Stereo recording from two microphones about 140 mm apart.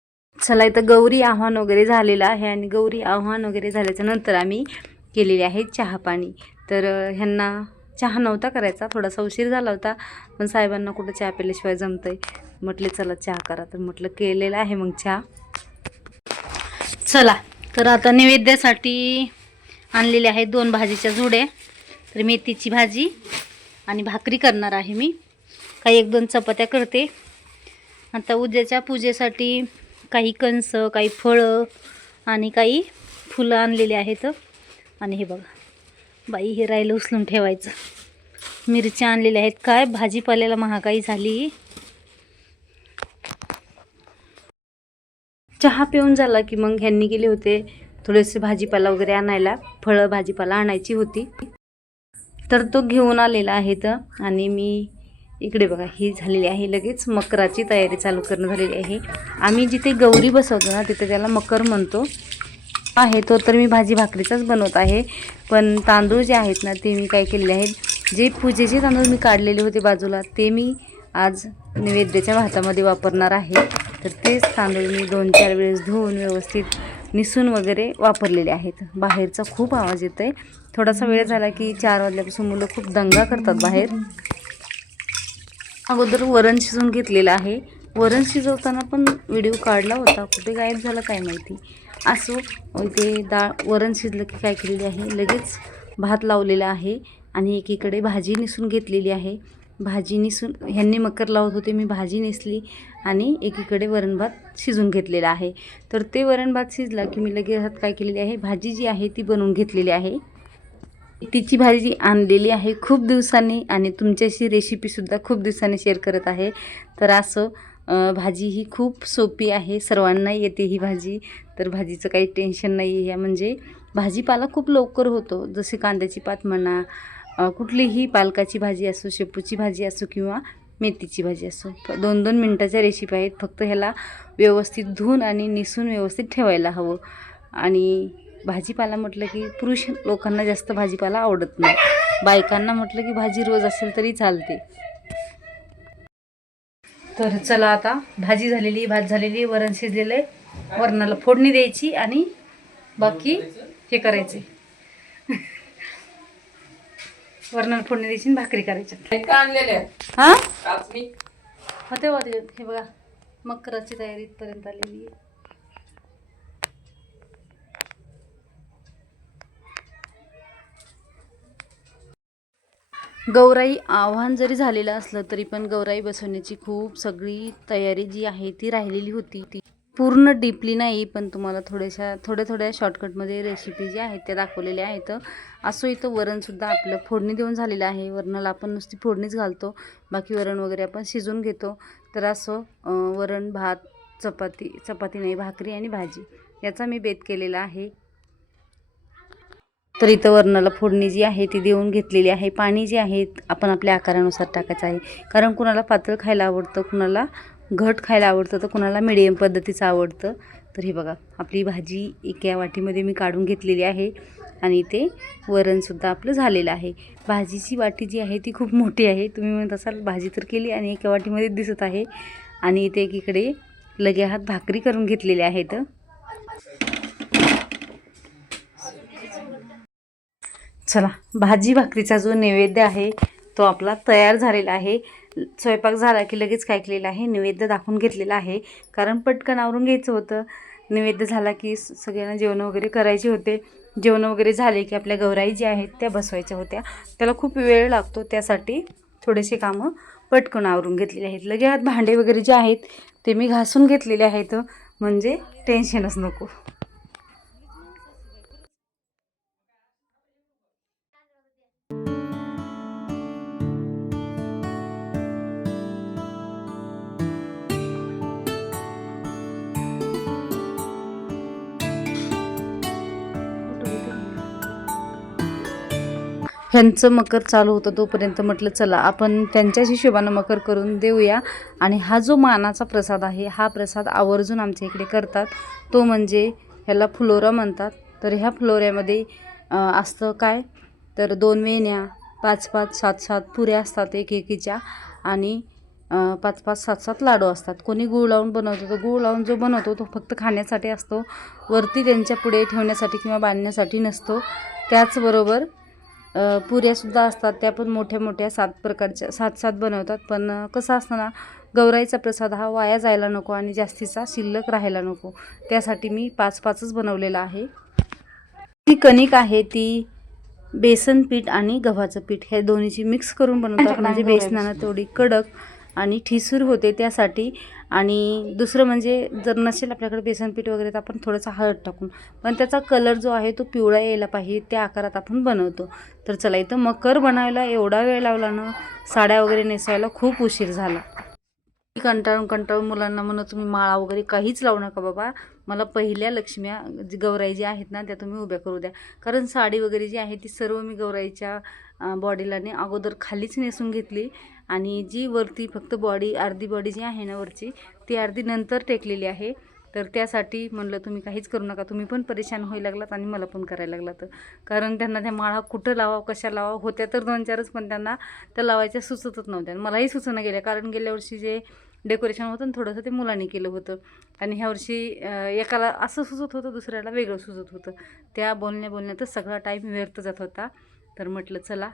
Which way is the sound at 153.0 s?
30° right (ahead or behind).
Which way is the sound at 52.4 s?
10° left (ahead or behind).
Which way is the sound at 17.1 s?
10° right (ahead or behind).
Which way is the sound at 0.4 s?
20° left (ahead or behind).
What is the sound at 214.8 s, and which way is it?
A woman's voice, 15° left (ahead or behind).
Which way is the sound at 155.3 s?
15° right (ahead or behind).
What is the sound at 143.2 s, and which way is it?
Speech, 25° left (ahead or behind).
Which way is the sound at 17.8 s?
25° right (ahead or behind).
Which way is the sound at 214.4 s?
5° left (ahead or behind).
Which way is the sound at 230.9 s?
15° left (ahead or behind).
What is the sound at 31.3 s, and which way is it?
Speech, 15° left (ahead or behind).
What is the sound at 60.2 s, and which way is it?
Speech, 30° left (ahead or behind).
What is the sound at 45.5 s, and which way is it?
Speech, 10° left (ahead or behind).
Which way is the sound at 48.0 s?
Centre (ahead or behind).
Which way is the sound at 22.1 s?
10° right (ahead or behind).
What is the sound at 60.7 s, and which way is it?
Speech, 20° left (ahead or behind).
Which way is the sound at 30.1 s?
Centre (ahead or behind).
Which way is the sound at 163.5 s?
Centre (ahead or behind).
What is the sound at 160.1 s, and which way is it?
A woman's voice, 15° right (ahead or behind).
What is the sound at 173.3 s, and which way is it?
A woman's voice, 20° left (ahead or behind).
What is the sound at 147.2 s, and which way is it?
A woman's voice, 15° right (ahead or behind).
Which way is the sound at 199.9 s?
25° left (ahead or behind).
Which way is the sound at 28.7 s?
25° right (ahead or behind).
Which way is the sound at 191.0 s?
25° left (ahead or behind).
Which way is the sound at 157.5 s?
10° right (ahead or behind).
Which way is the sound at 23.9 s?
15° right (ahead or behind).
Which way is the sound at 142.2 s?
30° left (ahead or behind).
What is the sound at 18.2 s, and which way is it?
Speech, 5° left (ahead or behind).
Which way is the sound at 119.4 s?
25° left (ahead or behind).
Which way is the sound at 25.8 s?
Centre (ahead or behind).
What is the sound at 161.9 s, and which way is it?
A woman's voice, 15° right (ahead or behind).